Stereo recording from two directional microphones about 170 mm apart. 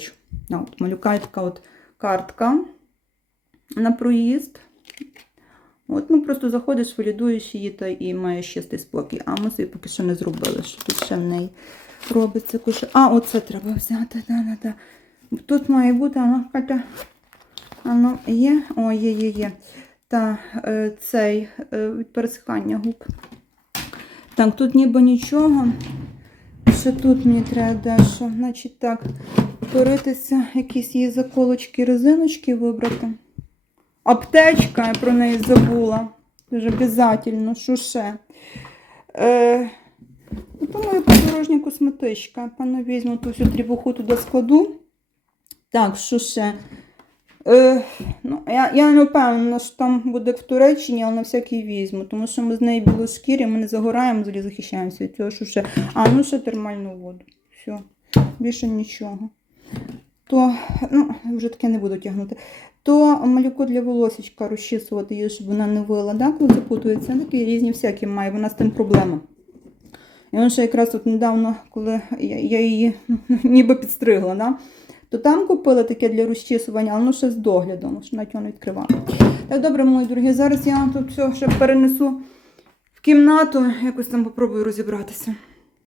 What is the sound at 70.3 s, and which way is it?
A woman's voice, 25° left (ahead or behind).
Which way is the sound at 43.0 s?
5° left (ahead or behind).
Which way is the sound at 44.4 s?
25° left (ahead or behind).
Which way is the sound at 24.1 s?
35° left (ahead or behind).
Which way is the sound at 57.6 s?
15° left (ahead or behind).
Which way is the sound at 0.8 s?
40° left (ahead or behind).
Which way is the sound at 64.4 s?
20° left (ahead or behind).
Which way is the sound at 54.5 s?
20° left (ahead or behind).